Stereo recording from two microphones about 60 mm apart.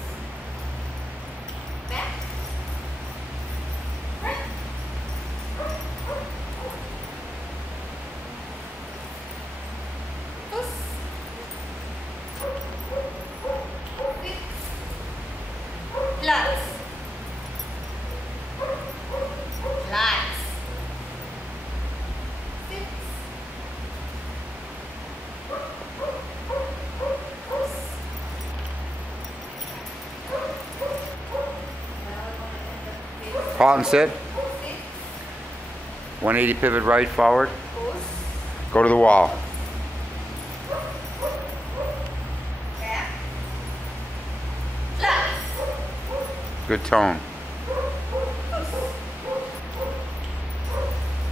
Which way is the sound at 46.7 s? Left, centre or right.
Centre.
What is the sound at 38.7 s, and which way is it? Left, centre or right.
Speech, left.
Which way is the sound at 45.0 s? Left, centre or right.
Centre.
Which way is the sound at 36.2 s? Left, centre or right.
Right.